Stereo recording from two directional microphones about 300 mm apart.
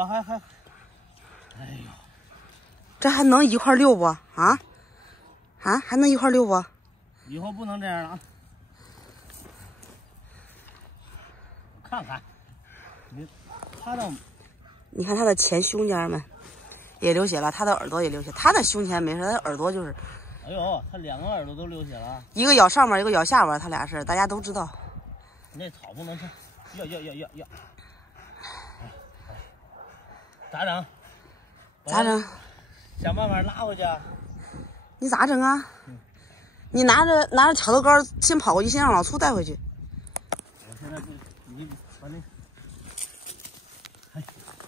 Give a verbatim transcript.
还还，哎呦，这还能一块溜不？啊？啊，还能一块溜不？以后不能这样了啊！看看，你他的，你看他的前胸尖们也流血了，他的耳朵也流血，他的胸前没事，他的耳朵就是。哎呦，他两个耳朵都流血了，一个咬上面，一个咬下边，他俩是大家都知道。那草不能吃，要要要要要。咋整？咋整？想办法拉回去。你咋整啊？嗯、你拿着拿着挑豆杆，先跑过去，先让老粗带回去。我现在不，你把那，哎，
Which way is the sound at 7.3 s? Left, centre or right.
Centre.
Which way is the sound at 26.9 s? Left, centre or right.
Left.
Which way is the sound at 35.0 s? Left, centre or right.
Centre.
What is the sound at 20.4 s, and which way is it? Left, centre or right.
Speech, left.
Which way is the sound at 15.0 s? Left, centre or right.
Centre.